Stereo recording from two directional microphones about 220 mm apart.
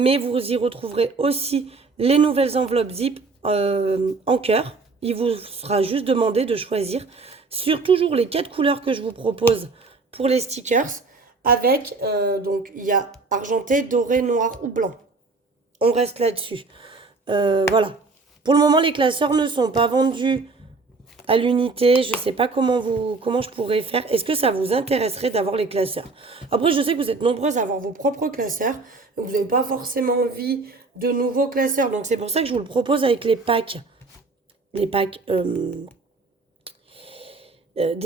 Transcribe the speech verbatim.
Mais vous y retrouverez aussi les nouvelles enveloppes zip euh, en cœur. Il vous sera juste demandé de choisir sur toujours les quatre couleurs que je vous propose pour les stickers. Avec, euh, donc, il y a argenté, doré, noir ou blanc. On reste là-dessus. Euh, voilà. Pour le moment, les classeurs ne sont pas vendus à l'unité. Je ne sais pas comment, vous, comment je pourrais faire. Est-ce que ça vous intéresserait d'avoir les classeurs? Après, je sais que vous êtes nombreuses à avoir vos propres classeurs. Donc, vous n'avez pas forcément envie de nouveaux classeurs. Donc, c'est pour ça que je vous le propose avec les packs. Les packs... Euh, euh, des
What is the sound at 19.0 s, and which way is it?
Speech, 20° right (ahead or behind).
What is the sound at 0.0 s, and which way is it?
Speech, 25° right (ahead or behind).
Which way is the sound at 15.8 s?
25° right (ahead or behind).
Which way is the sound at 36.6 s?
25° right (ahead or behind).